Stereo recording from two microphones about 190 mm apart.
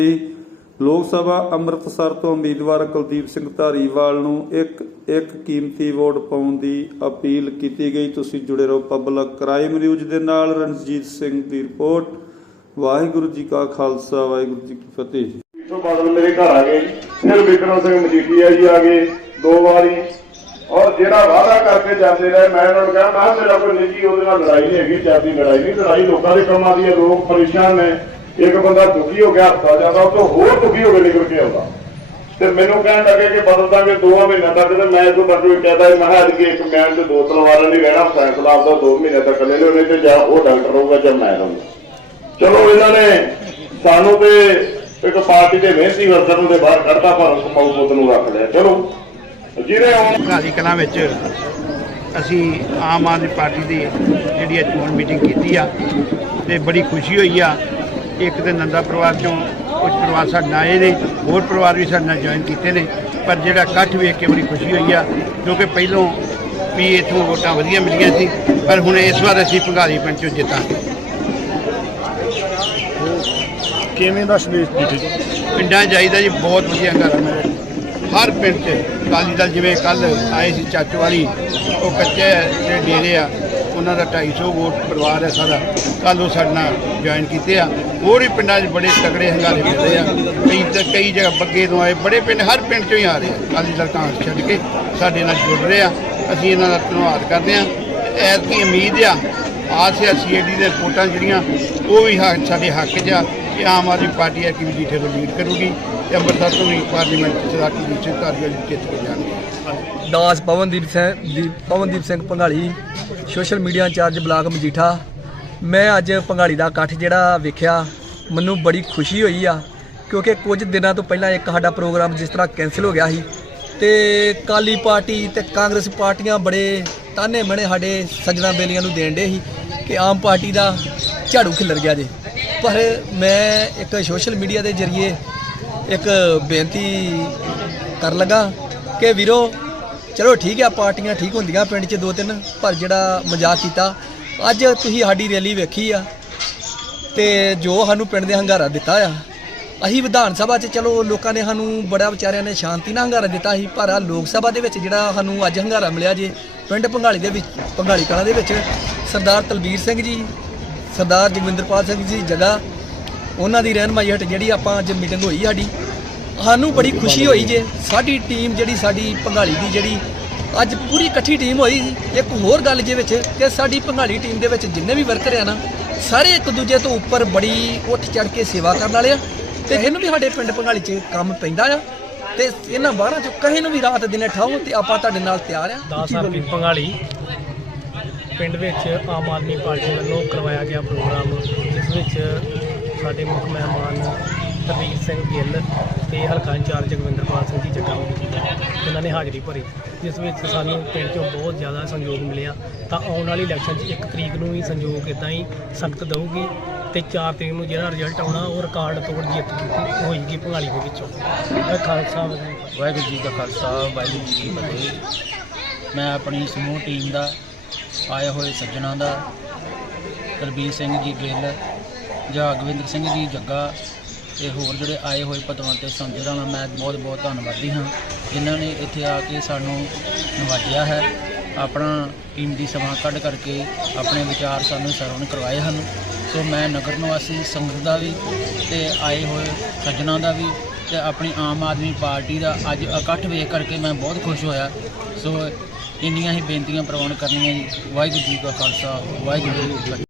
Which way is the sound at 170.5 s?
Centre (ahead or behind).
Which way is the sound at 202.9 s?
5° right (ahead or behind).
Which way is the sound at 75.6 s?
Centre (ahead or behind).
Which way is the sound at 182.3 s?
Centre (ahead or behind).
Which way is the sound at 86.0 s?
Centre (ahead or behind).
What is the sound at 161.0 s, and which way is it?
Speech, 5° right (ahead or behind).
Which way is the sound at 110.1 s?
Centre (ahead or behind).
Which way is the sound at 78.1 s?
Centre (ahead or behind).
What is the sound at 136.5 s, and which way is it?
A man's voice, centre (ahead or behind).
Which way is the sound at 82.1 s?
Centre (ahead or behind).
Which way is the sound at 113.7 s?
Centre (ahead or behind).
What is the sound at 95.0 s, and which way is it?
Speech, centre (ahead or behind).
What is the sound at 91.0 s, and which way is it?
Speech, centre (ahead or behind).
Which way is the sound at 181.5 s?
Centre (ahead or behind).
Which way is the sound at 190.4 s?
5° right (ahead or behind).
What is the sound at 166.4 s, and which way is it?
Speech, centre (ahead or behind).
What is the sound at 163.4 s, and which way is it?
Speech, centre (ahead or behind).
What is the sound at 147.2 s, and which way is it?
A man's voice, centre (ahead or behind).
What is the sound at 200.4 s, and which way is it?
Speech, 60° right (ahead or behind).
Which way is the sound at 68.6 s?
Centre (ahead or behind).